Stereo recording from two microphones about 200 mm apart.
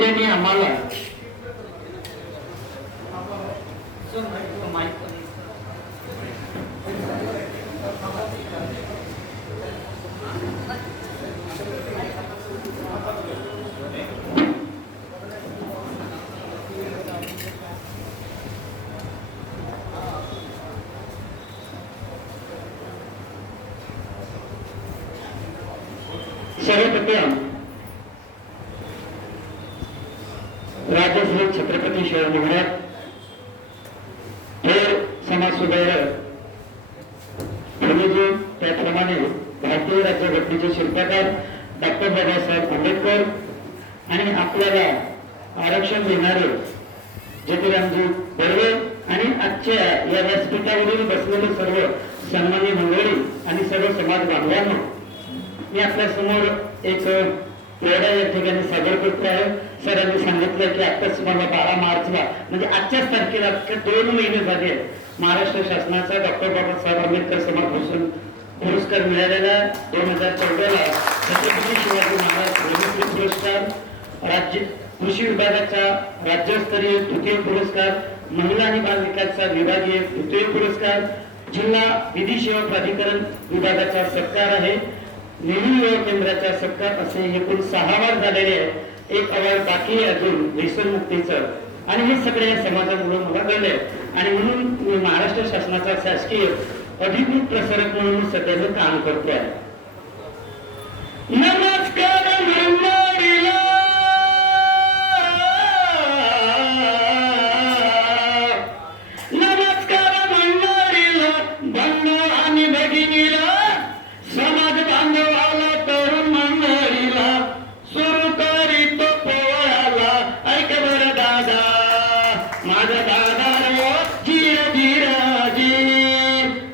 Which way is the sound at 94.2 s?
35° right (ahead or behind).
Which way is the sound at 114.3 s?
40° right (ahead or behind).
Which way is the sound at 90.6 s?
35° right (ahead or behind).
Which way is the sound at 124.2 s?
35° right (ahead or behind).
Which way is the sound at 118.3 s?
35° right (ahead or behind).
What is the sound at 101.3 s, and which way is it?
Singing, 35° right (ahead or behind).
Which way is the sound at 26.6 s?
35° right (ahead or behind).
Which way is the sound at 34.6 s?
35° right (ahead or behind).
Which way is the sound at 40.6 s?
35° right (ahead or behind).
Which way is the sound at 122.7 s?
35° right (ahead or behind).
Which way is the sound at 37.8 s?
35° right (ahead or behind).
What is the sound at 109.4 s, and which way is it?
Music, 35° right (ahead or behind).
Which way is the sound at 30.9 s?
35° right (ahead or behind).